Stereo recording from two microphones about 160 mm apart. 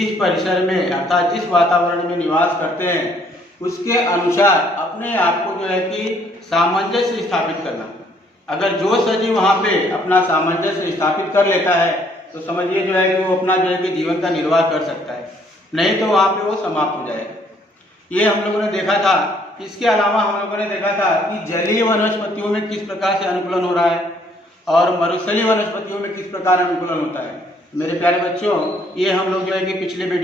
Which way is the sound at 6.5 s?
Centre (ahead or behind).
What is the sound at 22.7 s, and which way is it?
A man's voice, centre (ahead or behind).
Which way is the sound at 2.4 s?
15° left (ahead or behind).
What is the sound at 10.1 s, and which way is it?
A man's voice, 15° left (ahead or behind).